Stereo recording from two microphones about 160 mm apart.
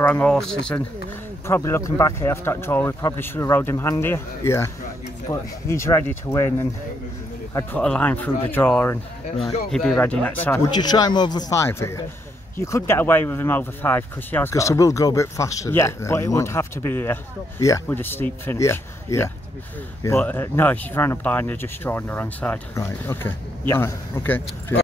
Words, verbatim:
Wrong horses, and probably looking back here after that draw, we probably should have rode him handier. Yeah. But he's ready to win, and I'd put a line through the draw, and right. he'd be ready next time. Would you try him over five here? You could get away with him over five because he has. Because it will go a bit faster. Yeah, it then, but it would have to be uh, yeah with a steep finish. Yeah, yeah. yeah. yeah. But uh, no, he's ran a blind. They're just drawing the wrong side. Right. Okay. Yeah. All right. Okay.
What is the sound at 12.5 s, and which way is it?
Speech, 15° left (ahead or behind).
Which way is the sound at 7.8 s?
5° left (ahead or behind).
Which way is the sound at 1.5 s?
15° left (ahead or behind).